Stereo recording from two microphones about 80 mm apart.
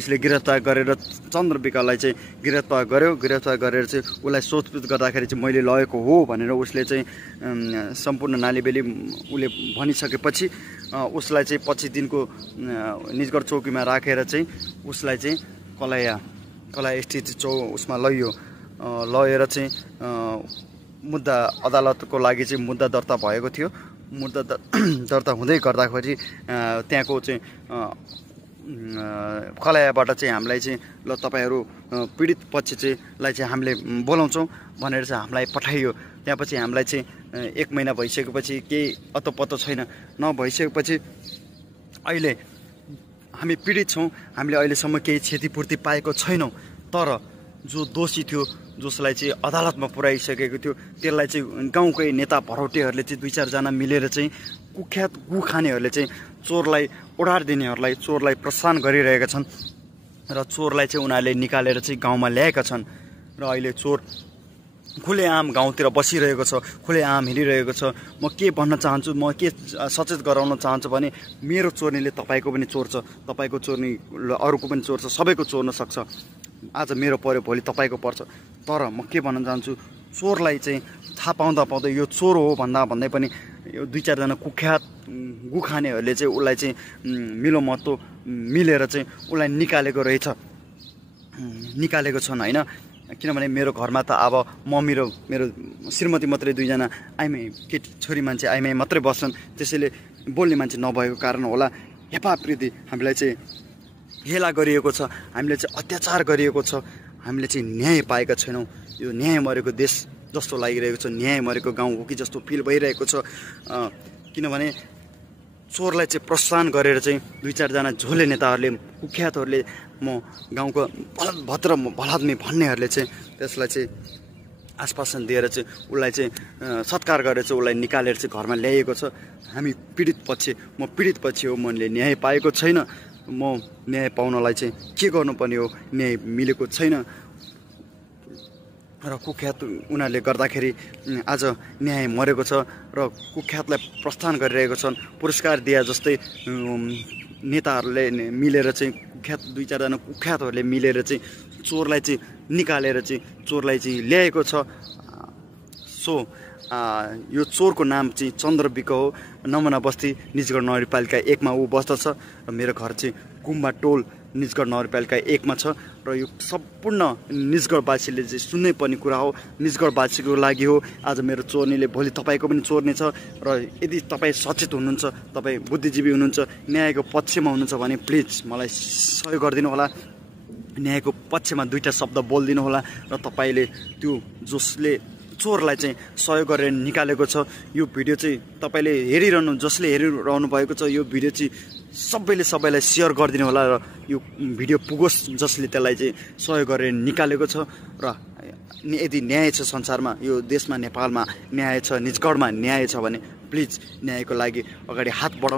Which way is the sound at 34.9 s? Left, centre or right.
Centre.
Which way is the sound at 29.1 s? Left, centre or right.
Centre.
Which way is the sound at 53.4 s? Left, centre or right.
Centre.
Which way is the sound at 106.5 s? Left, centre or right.
Centre.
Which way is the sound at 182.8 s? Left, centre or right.
Centre.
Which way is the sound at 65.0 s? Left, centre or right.
Centre.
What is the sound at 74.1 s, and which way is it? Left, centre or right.
Speech, centre.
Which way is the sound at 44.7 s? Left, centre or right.
Left.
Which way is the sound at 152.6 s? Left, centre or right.
Centre.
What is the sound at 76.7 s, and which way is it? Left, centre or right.
A man's voice, centre.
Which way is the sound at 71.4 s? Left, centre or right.
Centre.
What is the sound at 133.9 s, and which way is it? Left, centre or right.
Speech, centre.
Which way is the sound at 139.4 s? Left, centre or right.
Centre.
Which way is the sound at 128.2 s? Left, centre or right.
Centre.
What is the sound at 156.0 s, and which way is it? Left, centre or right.
Speech, centre.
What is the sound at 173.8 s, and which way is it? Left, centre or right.
Speech, centre.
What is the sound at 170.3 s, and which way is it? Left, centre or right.
Speech, centre.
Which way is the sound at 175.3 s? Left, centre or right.
Centre.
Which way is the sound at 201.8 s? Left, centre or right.
Centre.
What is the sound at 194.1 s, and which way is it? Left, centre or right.
Speech, centre.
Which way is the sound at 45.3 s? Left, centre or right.
Centre.